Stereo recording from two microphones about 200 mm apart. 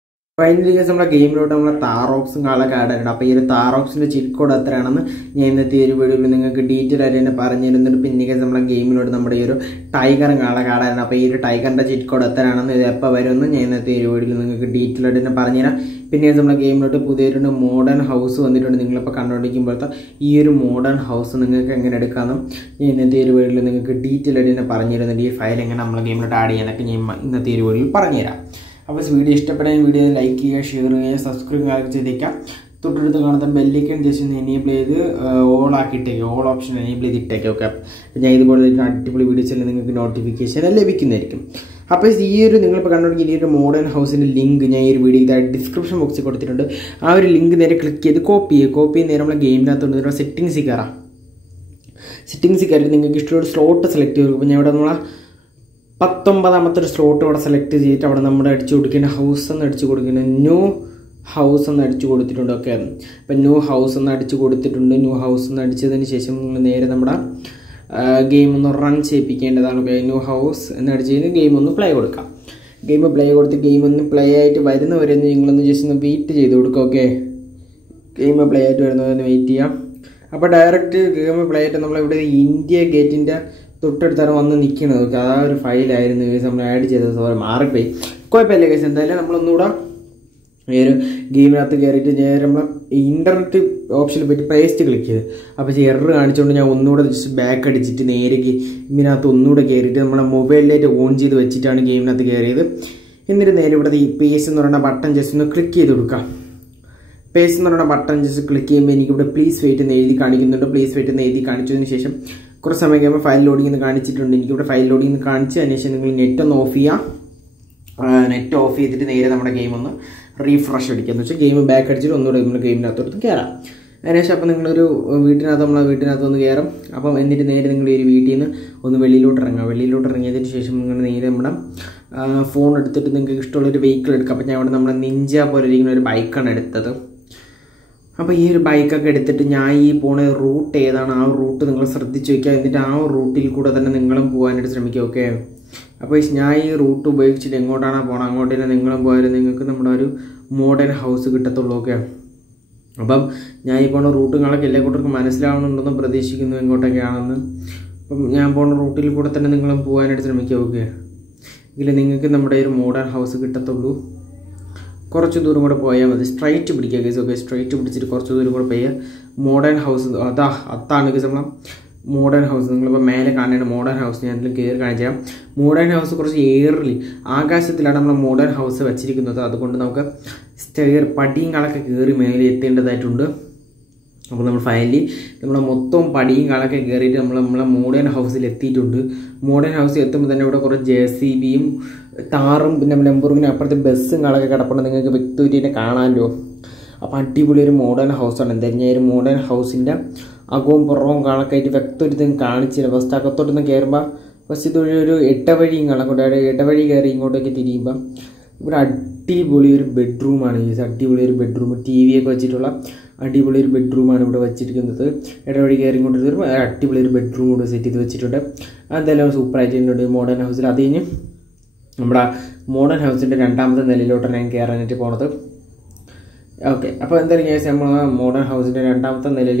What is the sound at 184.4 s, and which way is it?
Speech, 5° right (ahead or behind).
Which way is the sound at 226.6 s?
5° right (ahead or behind).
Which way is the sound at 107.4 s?
10° right (ahead or behind).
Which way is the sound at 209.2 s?
5° right (ahead or behind).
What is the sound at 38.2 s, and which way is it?
Speech, 10° right (ahead or behind).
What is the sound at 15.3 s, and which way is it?
Speech, 10° right (ahead or behind).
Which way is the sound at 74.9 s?
Centre (ahead or behind).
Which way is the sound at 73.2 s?
25° right (ahead or behind).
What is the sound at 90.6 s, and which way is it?
Speech, centre (ahead or behind).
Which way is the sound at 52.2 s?
5° right (ahead or behind).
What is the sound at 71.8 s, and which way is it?
Speech, 10° left (ahead or behind).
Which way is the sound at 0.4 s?
10° right (ahead or behind).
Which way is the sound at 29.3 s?
25° right (ahead or behind).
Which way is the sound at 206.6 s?
5° right (ahead or behind).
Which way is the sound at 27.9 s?
15° right (ahead or behind).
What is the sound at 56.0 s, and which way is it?
Speech, 5° right (ahead or behind).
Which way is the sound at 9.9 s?
10° right (ahead or behind).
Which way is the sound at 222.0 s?
5° right (ahead or behind).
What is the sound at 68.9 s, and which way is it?
Speech, 5° right (ahead or behind).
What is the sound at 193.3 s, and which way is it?
Speech, 15° right (ahead or behind).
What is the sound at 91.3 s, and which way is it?
Speech, 15° right (ahead or behind).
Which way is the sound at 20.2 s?
5° right (ahead or behind).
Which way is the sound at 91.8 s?
15° right (ahead or behind).